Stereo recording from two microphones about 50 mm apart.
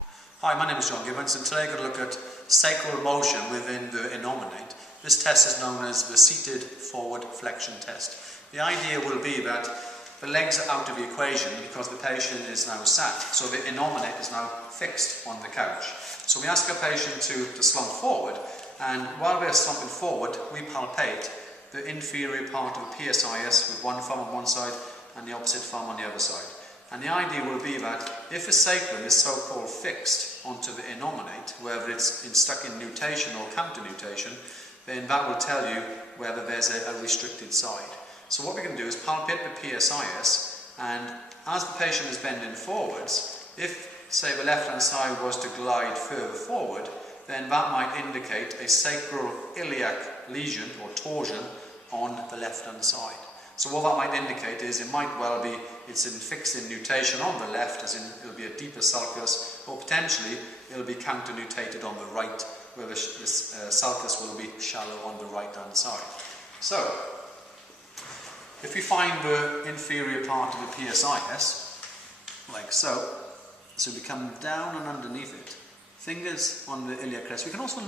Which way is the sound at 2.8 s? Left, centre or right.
Centre.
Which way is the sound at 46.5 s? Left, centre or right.
Centre.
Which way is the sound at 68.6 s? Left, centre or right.
Centre.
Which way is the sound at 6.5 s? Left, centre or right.
Centre.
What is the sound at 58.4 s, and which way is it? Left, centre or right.
A man's voice, centre.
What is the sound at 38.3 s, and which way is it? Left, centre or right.
A man's voice, centre.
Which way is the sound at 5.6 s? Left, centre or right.
Centre.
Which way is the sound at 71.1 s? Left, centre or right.
Centre.